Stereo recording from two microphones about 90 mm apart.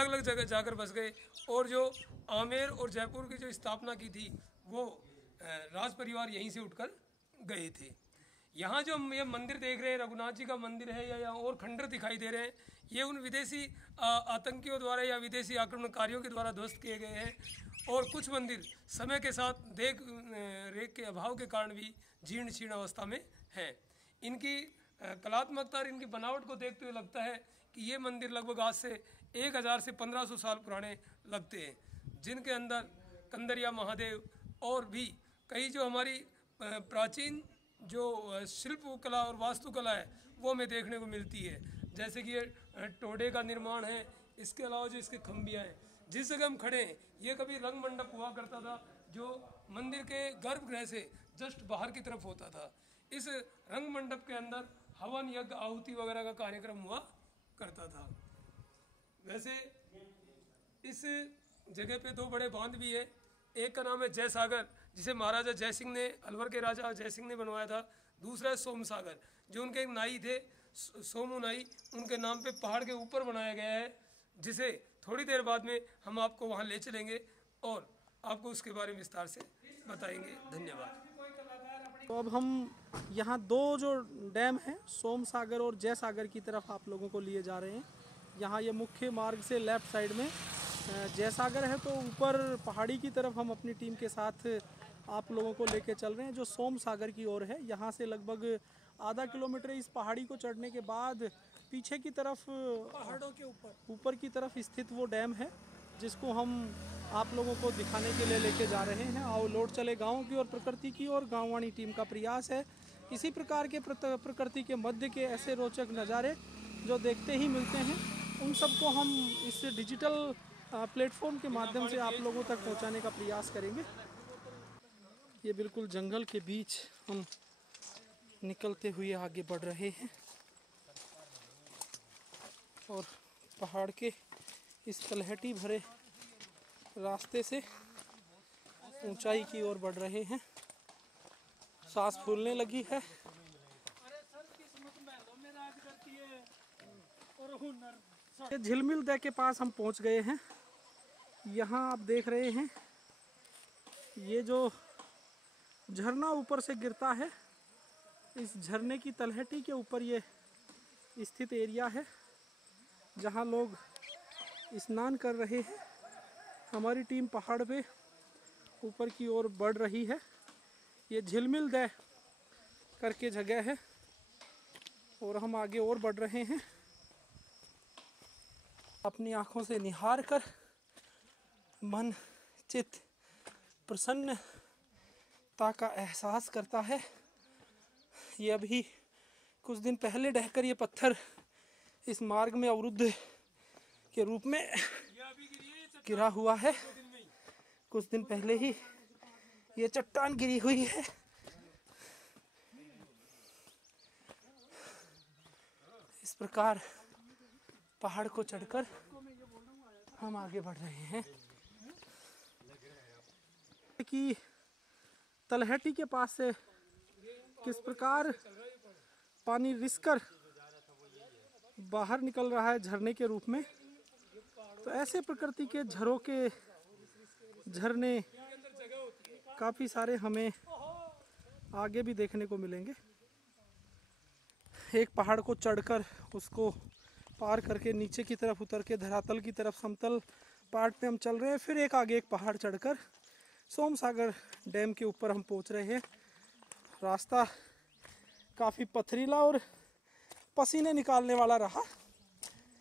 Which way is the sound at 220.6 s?
50° right (ahead or behind).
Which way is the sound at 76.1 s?
Centre (ahead or behind).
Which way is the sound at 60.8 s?
45° right (ahead or behind).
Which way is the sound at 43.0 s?
10° right (ahead or behind).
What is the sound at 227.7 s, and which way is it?
Speech, centre (ahead or behind).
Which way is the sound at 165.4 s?
25° right (ahead or behind).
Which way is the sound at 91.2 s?
30° right (ahead or behind).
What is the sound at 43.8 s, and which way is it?
A man's voice, 45° right (ahead or behind).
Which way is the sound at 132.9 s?
15° left (ahead or behind).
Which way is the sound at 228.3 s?
55° right (ahead or behind).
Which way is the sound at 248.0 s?
15° left (ahead or behind).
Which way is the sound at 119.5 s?
Centre (ahead or behind).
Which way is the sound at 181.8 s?
5° left (ahead or behind).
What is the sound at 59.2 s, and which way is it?
Speech, 45° right (ahead or behind).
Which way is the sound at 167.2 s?
15° right (ahead or behind).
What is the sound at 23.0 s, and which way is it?
A man's voice, centre (ahead or behind).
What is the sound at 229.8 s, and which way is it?
Speech, centre (ahead or behind).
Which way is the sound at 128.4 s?
Centre (ahead or behind).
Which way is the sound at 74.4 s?
15° right (ahead or behind).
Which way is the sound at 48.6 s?
10° right (ahead or behind).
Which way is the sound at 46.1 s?
45° right (ahead or behind).